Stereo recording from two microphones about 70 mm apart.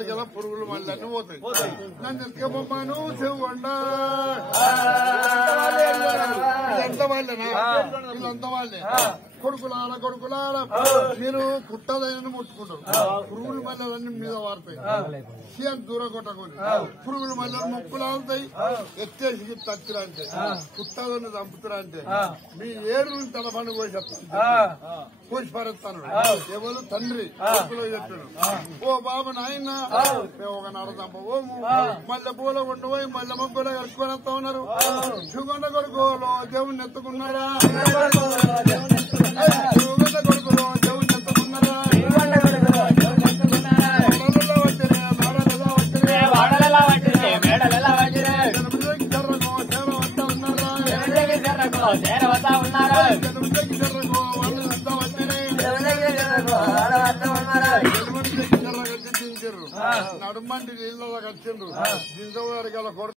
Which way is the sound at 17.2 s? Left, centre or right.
Right.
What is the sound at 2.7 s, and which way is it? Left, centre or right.
Speech, right.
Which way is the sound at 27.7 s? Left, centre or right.
Right.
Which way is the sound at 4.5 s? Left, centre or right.
Left.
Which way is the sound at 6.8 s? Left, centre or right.
Right.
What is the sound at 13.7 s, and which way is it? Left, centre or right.
A man's voice, right.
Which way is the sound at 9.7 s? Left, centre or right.
Right.